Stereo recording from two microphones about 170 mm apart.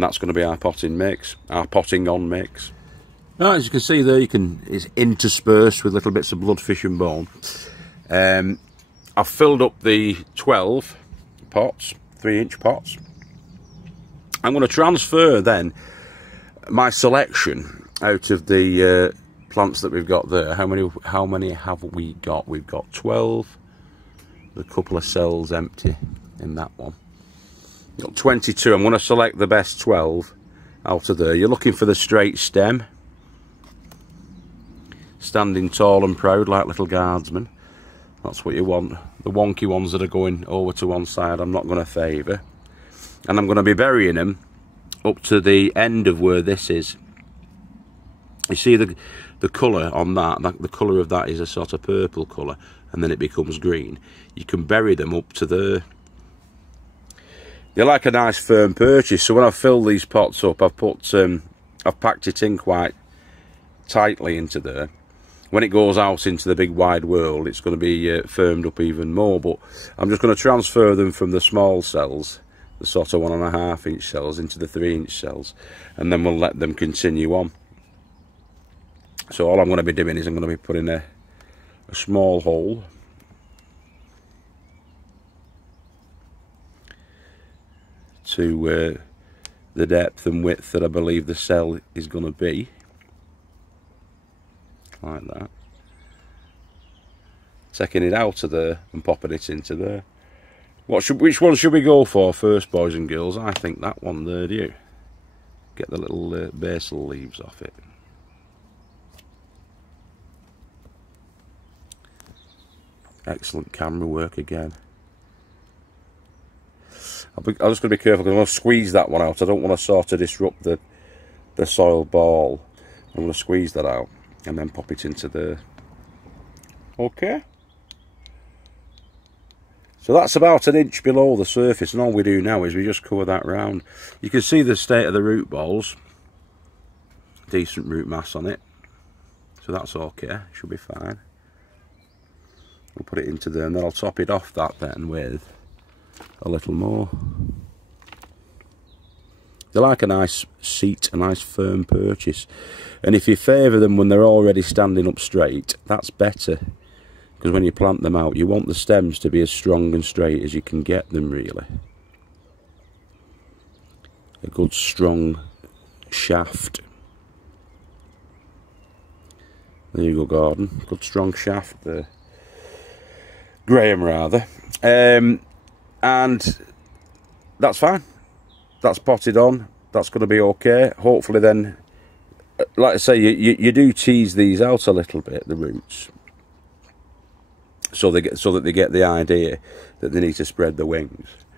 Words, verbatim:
That's going to be our potting mix, our potting on mix. Now, as you can see there, you can it's interspersed with little bits of bloodfish and bone. Um, I've filled up the twelve pots, three inch pots. I'm going to transfer then my selection out of the uh, plants that we've got there. How many? How many have we got? We've got twelve. A couple of cells empty in that one. We've got twenty-two. I'm going to select the best twelve out of there. You're looking for the straight stem, standing tall and proud like little guardsmen. That's what you want. The wonky ones that are going over to one side, I'm not going to favour. And I'm going to be burying them up to the end of where this is. You see the the colour on that, that the colour of that is a sort of purple colour, and then it becomes green. You can bury them up to there. They like a nice firm purchase, so when I fill these pots up, I've put um, I've packed it in quite tightly into there. When it goes out into the big wide world, it's going to be uh, firmed up even more. But I'm just going to transfer them from the small cells, the sort of one and a half inch cells, into the three inch cells, and then we'll let them continue on. So all I'm going to be doing is I'm going to be putting a, a small hole to uh, the depth and width that I believe the cell is going to be, like that. Taking it out of there and popping it into there. What should, which one should we go for first, boys and girls? I think that one there, do you? Get the little uh, basil leaves off it. Excellent camera work again. I'll be, I'm just going to be careful because I'm going to squeeze that one out. I don't want to sort of disrupt the, the soil ball. I'm going to squeeze that out and then pop it into there. Okay. So that's about an inch below the surface, and all we do now is we just cover that round. You can see the state of the root balls. Decent root mass on it. So that's okay, should be fine. We'll put it into there, and then I'll top it off that then with a little more. They like a nice seat, a nice firm purchase. And if you favour them when they're already standing up straight, that's better. Because when you plant them out, you want the stems to be as strong and straight as you can get them, really. A good strong shaft. There you go, Gordon. Good strong shaft there. Graham, rather. Um, and that's fine. That's potted on. That's going to be okay. Hopefully then, like I say, you, you, you do tease these out a little bit, the roots. So they get, so that they get the idea that they need to spread the wings.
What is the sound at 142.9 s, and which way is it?
Speech, 20° right (ahead or behind).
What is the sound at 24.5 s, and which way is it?
Speech, 15° right (ahead or behind).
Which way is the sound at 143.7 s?
20° right (ahead or behind).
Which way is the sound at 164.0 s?
35° right (ahead or behind).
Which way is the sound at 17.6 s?
20° right (ahead or behind).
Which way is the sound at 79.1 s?
10° right (ahead or behind).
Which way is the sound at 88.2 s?
10° right (ahead or behind).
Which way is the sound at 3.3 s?
30° right (ahead or behind).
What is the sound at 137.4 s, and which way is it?
Speech, 15° right (ahead or behind).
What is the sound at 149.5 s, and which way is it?
Speech, 25° right (ahead or behind).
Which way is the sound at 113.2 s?
15° right (ahead or behind).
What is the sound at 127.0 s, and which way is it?
Speech, 20° right (ahead or behind).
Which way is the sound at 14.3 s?
5° right (ahead or behind).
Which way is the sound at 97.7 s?
5° right (ahead or behind).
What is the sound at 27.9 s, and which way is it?
Speech, 25° right (ahead or behind).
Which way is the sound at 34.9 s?
10° right (ahead or behind).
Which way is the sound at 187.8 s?
15° right (ahead or behind).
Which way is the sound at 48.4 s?
10° right (ahead or behind).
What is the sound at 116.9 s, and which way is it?
Speech, 15° right (ahead or behind).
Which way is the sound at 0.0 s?
5° right (ahead or behind).